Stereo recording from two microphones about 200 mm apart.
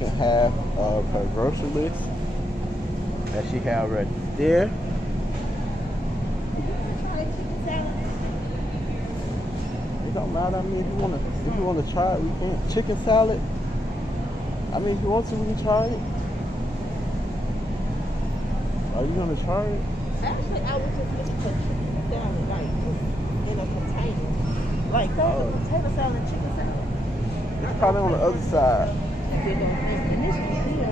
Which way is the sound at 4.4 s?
Centre (ahead or behind).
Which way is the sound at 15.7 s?
20° left (ahead or behind).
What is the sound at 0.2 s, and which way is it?
Speech, 20° left (ahead or behind).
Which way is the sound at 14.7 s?
20° left (ahead or behind).